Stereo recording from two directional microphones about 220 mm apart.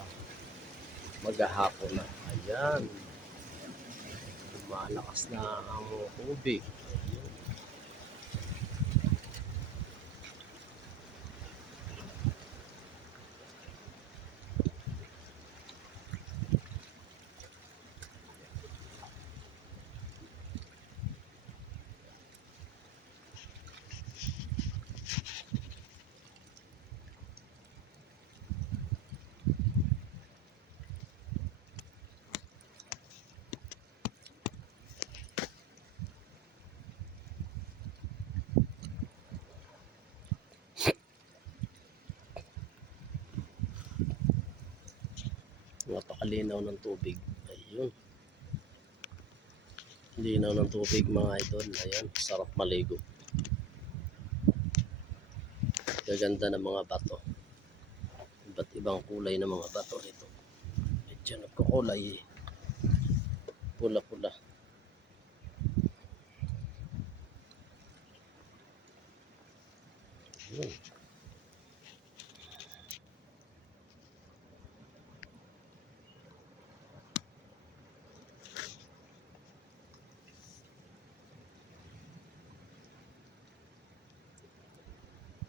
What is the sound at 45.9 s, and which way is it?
Speech, centre (ahead or behind).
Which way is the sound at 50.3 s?
Centre (ahead or behind).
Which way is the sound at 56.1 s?
Centre (ahead or behind).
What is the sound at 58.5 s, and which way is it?
Speech, centre (ahead or behind).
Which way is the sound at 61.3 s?
10° left (ahead or behind).